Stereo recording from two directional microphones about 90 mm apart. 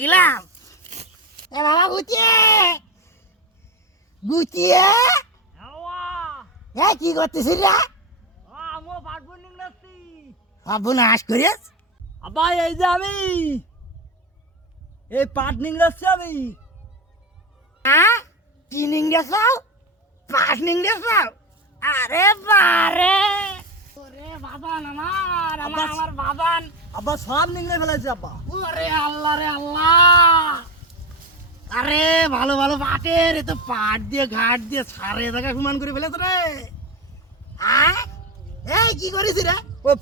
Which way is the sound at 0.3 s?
35° left (ahead or behind).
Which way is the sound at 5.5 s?
Centre (ahead or behind).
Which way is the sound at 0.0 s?
20° left (ahead or behind).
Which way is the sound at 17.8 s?
30° left (ahead or behind).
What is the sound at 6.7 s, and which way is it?
Speech, 35° left (ahead or behind).